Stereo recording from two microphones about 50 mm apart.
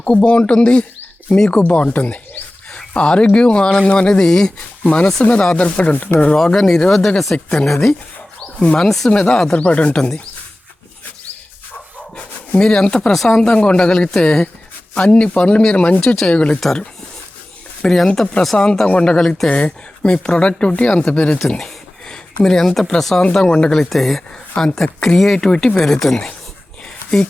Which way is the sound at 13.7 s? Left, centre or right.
Left.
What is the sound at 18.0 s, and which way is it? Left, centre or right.
Speech, centre.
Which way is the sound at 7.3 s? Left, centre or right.
Left.